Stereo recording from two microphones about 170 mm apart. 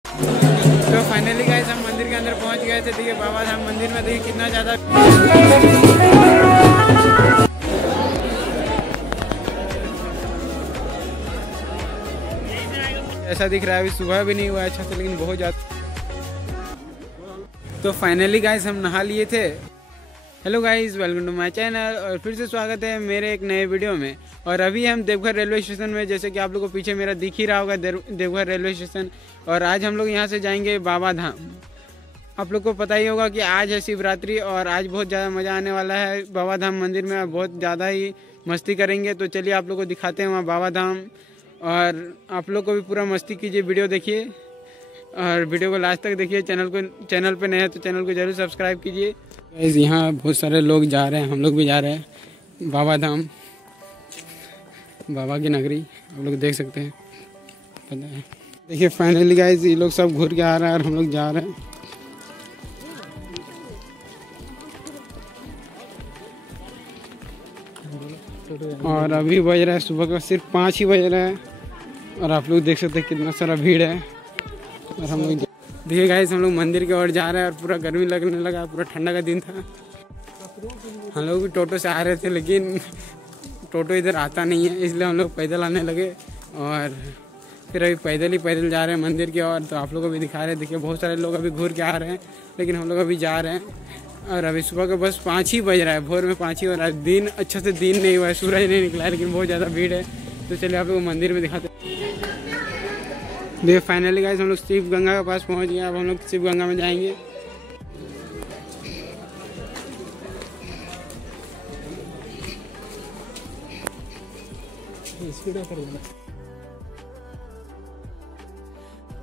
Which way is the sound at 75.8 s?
5° right (ahead or behind).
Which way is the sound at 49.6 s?
25° right (ahead or behind).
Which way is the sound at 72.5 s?
15° right (ahead or behind).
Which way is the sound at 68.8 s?
5° right (ahead or behind).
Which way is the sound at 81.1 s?
5° right (ahead or behind).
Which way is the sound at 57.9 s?
25° right (ahead or behind).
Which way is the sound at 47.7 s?
5° right (ahead or behind).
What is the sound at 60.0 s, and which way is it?
Speech, 10° right (ahead or behind).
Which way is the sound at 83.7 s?
Centre (ahead or behind).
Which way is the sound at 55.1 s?
20° right (ahead or behind).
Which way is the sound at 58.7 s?
10° right (ahead or behind).